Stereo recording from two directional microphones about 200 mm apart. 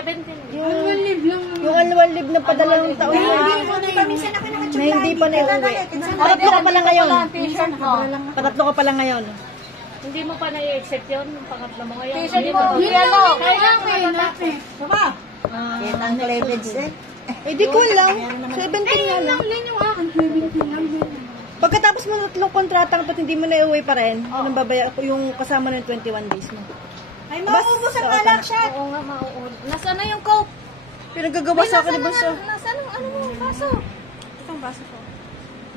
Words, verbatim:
Yung alwalib na padalawang taon na. Na hindi pa na-uwi. Patatlo ka pala ngayon. Patatlo ka pala ngayon. Hindi mo pa na-i-accept yun? Pangatlo mo ngayon? Hindi mo pa. Kaya lang eh. Sama. Yan ang cleavage eh. Eh di ko lang. seventeen nga lang. Yan yung akin. seventeen lang. Pagkatapos mo tatlong kontratang pat hindi mo na-uwi pa rin, anong babaya yung kasama ng twenty-one days mo? Ay, mauubos ang malak siya. Oo nga, mauubos. Nasaan na yung coke? Pinagagawa sa akin ng baso. Nasaan ang ano mo, baso? Itong baso ko.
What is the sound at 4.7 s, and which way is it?
A woman's voice, 40° right (ahead or behind).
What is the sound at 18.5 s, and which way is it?
Music, 40° right (ahead or behind).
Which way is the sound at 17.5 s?
40° right (ahead or behind).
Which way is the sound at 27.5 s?
40° right (ahead or behind).